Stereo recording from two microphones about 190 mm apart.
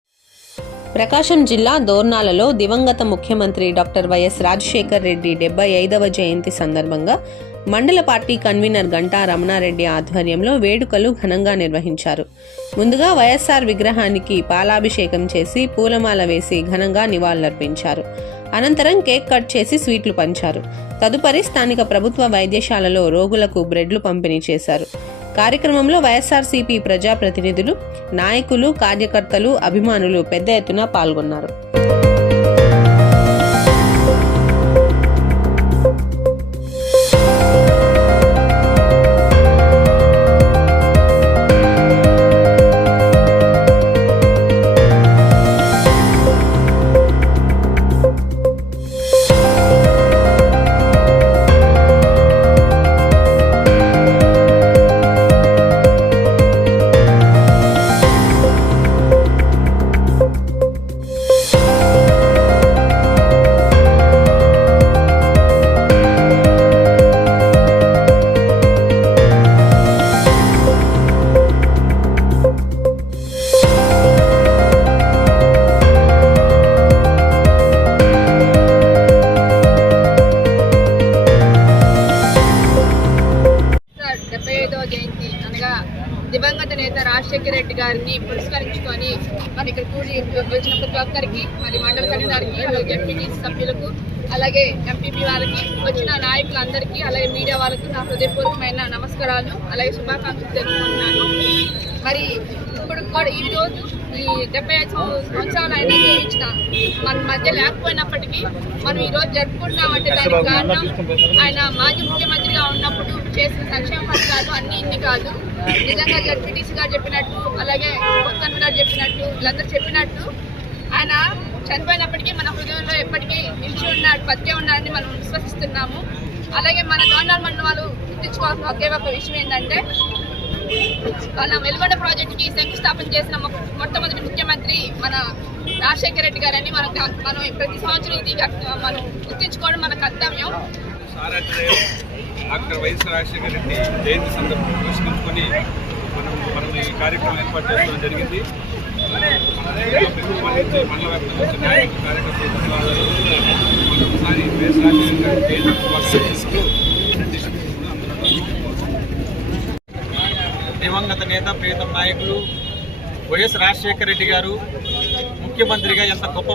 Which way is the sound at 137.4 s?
5° right (ahead or behind).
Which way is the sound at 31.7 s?
Centre (ahead or behind).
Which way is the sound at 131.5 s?
5° right (ahead or behind).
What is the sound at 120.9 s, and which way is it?
Vehicle, 5° right (ahead or behind).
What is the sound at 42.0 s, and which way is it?
Music, centre (ahead or behind).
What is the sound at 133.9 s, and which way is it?
Speech, centre (ahead or behind).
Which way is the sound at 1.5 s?
30° left (ahead or behind).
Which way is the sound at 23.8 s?
45° left (ahead or behind).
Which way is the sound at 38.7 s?
Centre (ahead or behind).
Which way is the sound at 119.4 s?
Centre (ahead or behind).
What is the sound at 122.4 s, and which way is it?
Speech, 5° right (ahead or behind).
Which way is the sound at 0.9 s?
40° left (ahead or behind).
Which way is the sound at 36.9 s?
Centre (ahead or behind).